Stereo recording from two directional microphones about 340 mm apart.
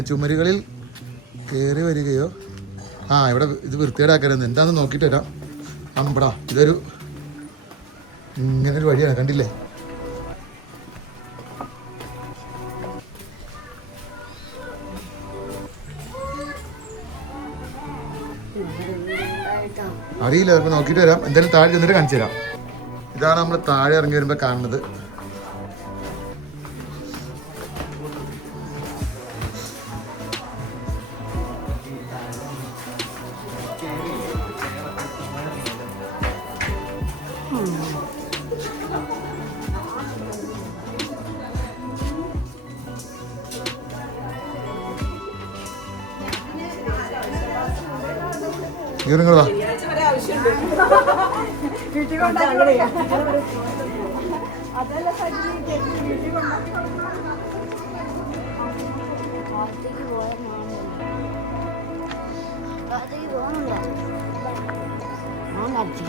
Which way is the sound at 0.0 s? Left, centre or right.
Centre.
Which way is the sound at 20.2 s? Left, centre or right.
Centre.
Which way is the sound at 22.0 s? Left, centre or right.
Centre.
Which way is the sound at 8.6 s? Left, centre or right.
Centre.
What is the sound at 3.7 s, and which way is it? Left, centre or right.
A man's voice, centre.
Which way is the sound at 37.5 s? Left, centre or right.
Centre.